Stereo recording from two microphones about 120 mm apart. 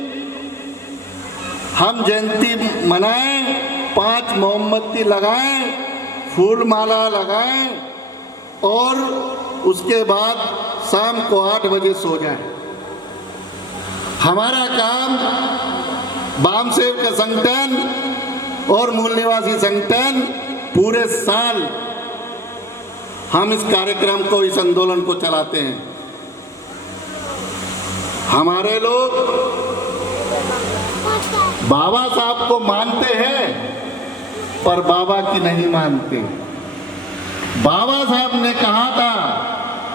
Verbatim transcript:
हम जयंती मनाएं, पांच मोमबत्ती लगाएं, फूल माला लगाएं और उसके बाद शाम को आठ बजे सो जाएं। हमारा काम बामसेव का संगठन और मूल निवासी संगठन पूरे साल हम इस कार्यक्रम को, इस आंदोलन को चलाते हैं। हमारे लोग बाबा साहब को मानते हैं पर बाबा की नहीं मानते। बाबा साहब ने कहा था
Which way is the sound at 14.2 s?
35° left (ahead or behind).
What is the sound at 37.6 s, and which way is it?
A man's voice, 25° left (ahead or behind).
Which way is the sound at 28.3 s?
20° left (ahead or behind).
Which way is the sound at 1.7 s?
20° left (ahead or behind).